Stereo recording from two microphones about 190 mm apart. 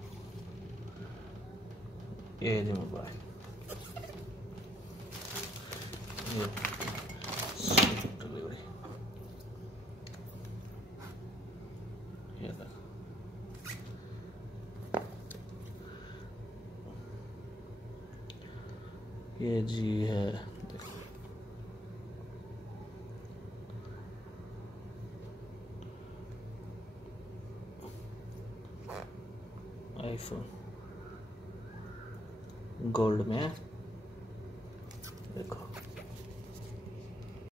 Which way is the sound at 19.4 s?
25° left (ahead or behind).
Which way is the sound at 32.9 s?
25° left (ahead or behind).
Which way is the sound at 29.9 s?
30° left (ahead or behind).